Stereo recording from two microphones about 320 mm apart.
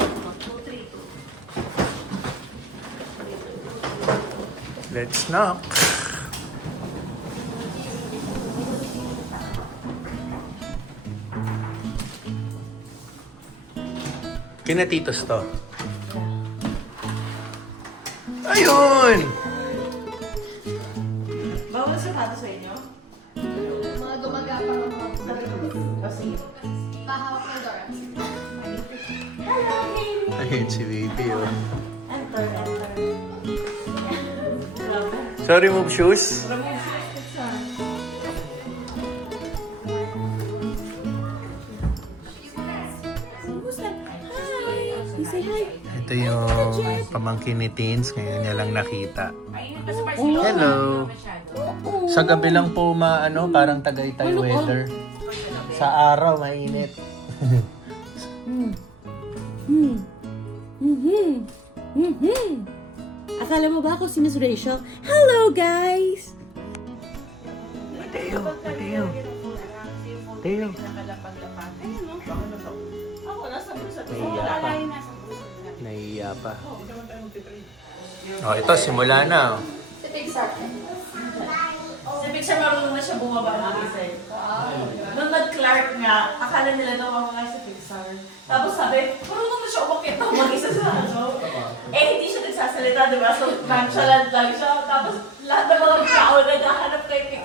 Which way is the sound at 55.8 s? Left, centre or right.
Centre.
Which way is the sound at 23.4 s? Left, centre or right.
Centre.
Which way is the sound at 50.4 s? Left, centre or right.
Centre.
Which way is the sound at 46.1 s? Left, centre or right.
Centre.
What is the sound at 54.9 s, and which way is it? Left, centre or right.
Music, centre.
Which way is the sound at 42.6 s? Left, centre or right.
Centre.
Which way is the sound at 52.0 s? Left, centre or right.
Centre.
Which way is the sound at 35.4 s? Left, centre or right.
Centre.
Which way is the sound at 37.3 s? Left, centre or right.
Centre.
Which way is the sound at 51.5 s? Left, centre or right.
Centre.